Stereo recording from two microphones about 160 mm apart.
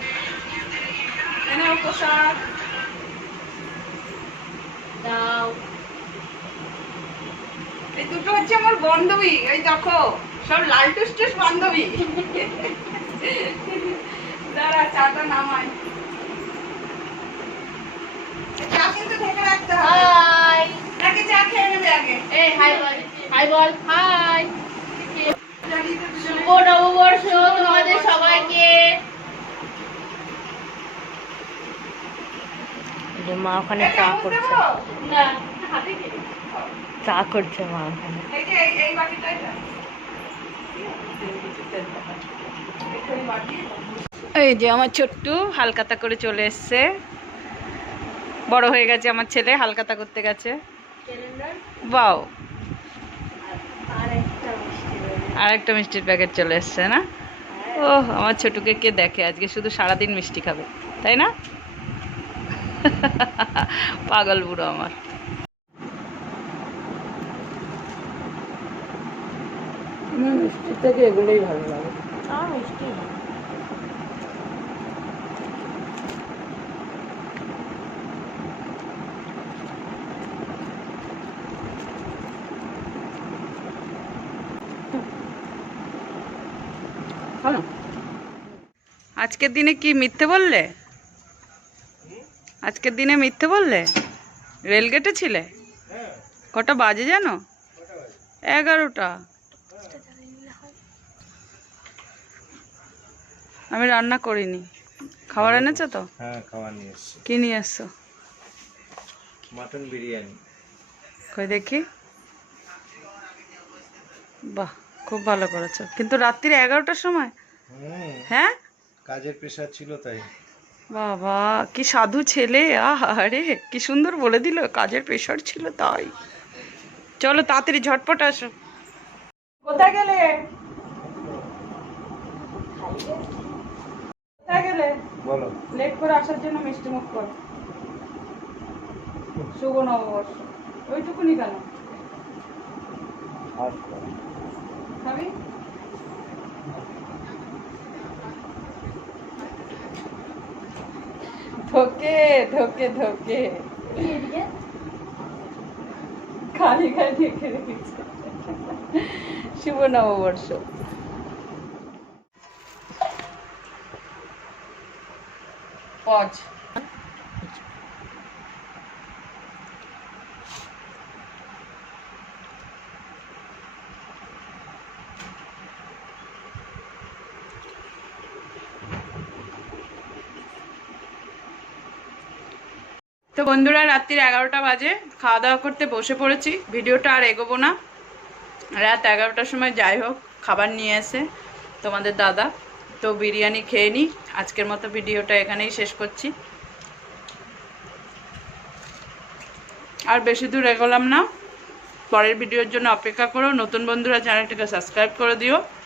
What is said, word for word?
Tanaw ko sa দাও এই দুটো হচ্ছে আমার বান্ধবী এই দেখো সব লাল টুসটুস বান্ধবী দাঁড়া চাটা নামাই চা কিন্তু ঢেকে রাখতে হবে হাই আগে চা খেয়ে নেবে আগে এই হাই বল হাই বল হাই শুভ নববর্ষ তোমাদের সবাইকে মা ওখানে চা করছে না হাতে কি চা করছে মা ওখানে এই যে এই বাটিটা এই যে আমার ছোট্টু হালকাতা করে চলে এসছে বড় হয়ে গেছে আমার ছেলে হালকাতা করতে গেছে বাও আর একটা মিষ্টির প্যাকেট চলে এসছে না ও আমার ছোটুকে কে দেখে আজকে শুধু সারাদিন মিষ্টি খাবে তাই না পাগল বুড়ো আমার মিষ্টি থেকে এগুলোই ভালো লাগে আমার মিষ্টি আজকের দিনে কি মিথ্যে বললে আজকের দিনে মিথ্যে বললে রেলগেটে ছিলে কটা বাজে জানো এগারোটা আমি রান্না করিনি খাবার এনেছো তো হ্যাঁ খাবার নিয়ে এসেছি কি নিয়ে এসছো মাটন বিরিয়ানি কই দেখি বাহ খুব ভালো করেছো কিন্তু রাত্রির এগারোটার সময় হ্যাঁ কাজের প্রেসার ছিল তাই বাবা কি সাধু ছেলে আরে কি সুন্দর বলে দিল কাজের প্রেসার ছিল তাই চলো তাড়াতাড়ি ঝটপট আসো কোথায় গেলে কোথায় গেলে বলো লেট করে আসার জন্য মিষ্টি মুখ কর শুভ নববর্ষ ওইটুকুনি কেন খাবি ধোকে ধোকে ধোকে খালি খালি দেখে রেখেছে শুভ নববর্ষ পজ তো বন্ধুরা রাত্রির এগারোটা বাজে খাওয়া দাওয়া করতে বসে পড়েছি ভিডিওটা আর এগোবো না রাত এগারোটার সময় যাই হোক খাবার নিয়ে এসে তোমাদের দাদা তো বিরিয়ানি খেয়ে নিই আজকের মতো ভিডিওটা এখানেই শেষ করছি আর বেশি দূর এগোলাম না পরের ভিডিওর জন্য অপেক্ষা করো নতুন বন্ধুরা চ্যানেলটাকে সাবস্ক্রাইব করে দিও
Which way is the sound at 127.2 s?
5° right (ahead or behind).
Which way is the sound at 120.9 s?
10° left (ahead or behind).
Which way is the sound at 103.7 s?
15° left (ahead or behind).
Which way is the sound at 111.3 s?
15° left (ahead or behind).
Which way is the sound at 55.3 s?
30° left (ahead or behind).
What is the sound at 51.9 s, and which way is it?
Speech, 20° left (ahead or behind).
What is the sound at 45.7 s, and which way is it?
Speech, centre (ahead or behind).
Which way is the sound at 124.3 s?
20° left (ahead or behind).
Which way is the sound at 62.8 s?
25° left (ahead or behind).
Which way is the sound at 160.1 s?
Centre (ahead or behind).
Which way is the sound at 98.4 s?
Centre (ahead or behind).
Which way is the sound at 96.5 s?
Centre (ahead or behind).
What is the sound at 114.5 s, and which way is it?
Speech, 10° left (ahead or behind).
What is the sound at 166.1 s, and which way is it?
Speech, 45° left (ahead or behind).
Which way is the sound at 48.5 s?
15° left (ahead or behind).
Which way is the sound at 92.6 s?
Centre (ahead or behind).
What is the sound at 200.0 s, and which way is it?
A woman's voice, centre (ahead or behind).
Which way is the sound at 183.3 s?
5° left (ahead or behind).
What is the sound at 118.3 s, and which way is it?
Speech, 10° left (ahead or behind).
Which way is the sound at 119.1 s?
35° left (ahead or behind).